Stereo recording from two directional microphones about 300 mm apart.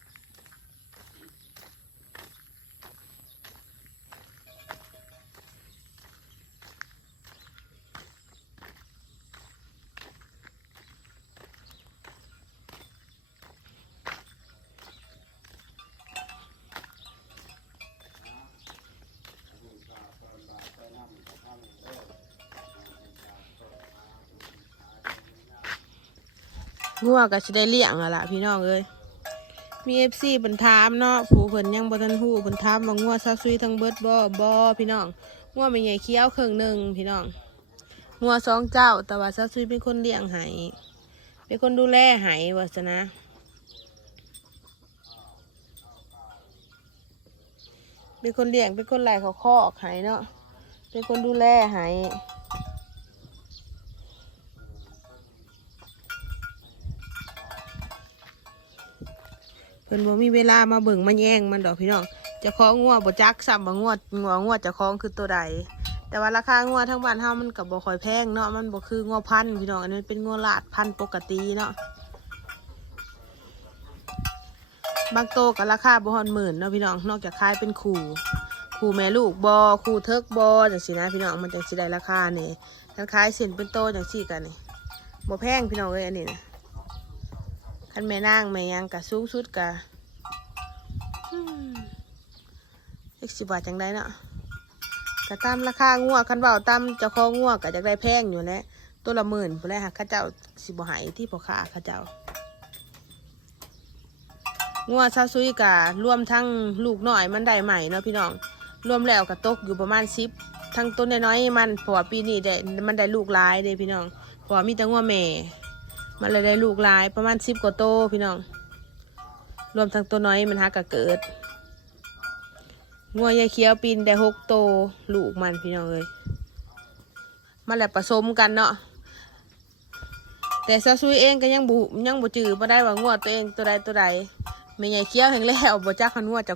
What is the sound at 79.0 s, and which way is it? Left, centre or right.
Speech, centre.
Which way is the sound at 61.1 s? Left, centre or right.
Right.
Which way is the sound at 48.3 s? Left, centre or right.
Right.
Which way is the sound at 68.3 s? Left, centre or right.
Centre.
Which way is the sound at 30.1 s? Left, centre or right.
Right.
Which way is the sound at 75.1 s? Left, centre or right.
Centre.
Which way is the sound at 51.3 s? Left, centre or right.
Right.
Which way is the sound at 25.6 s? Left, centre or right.
Centre.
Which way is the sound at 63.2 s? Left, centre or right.
Right.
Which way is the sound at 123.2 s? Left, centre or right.
Right.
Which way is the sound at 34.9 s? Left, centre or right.
Right.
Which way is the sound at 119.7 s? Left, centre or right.
Centre.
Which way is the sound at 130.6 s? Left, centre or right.
Centre.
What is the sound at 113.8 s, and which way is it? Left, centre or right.
Speech, right.